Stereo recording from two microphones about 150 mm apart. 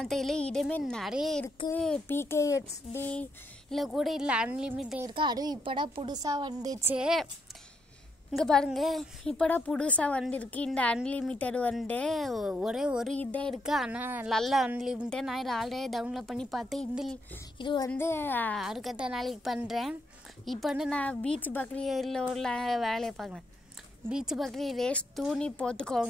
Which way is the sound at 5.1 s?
30° right (ahead or behind).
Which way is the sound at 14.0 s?
15° right (ahead or behind).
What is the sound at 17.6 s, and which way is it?
A woman's voice, 30° left (ahead or behind).